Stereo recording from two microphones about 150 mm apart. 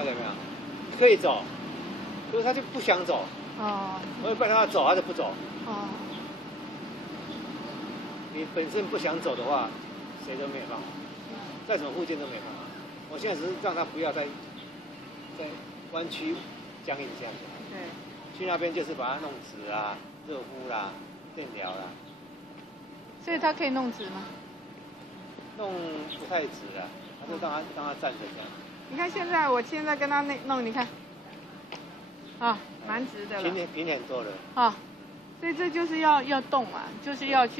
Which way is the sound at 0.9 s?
40° left (ahead or behind).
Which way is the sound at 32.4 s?
15° right (ahead or behind).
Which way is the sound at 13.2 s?
40° left (ahead or behind).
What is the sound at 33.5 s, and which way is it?
Speech, 35° left (ahead or behind).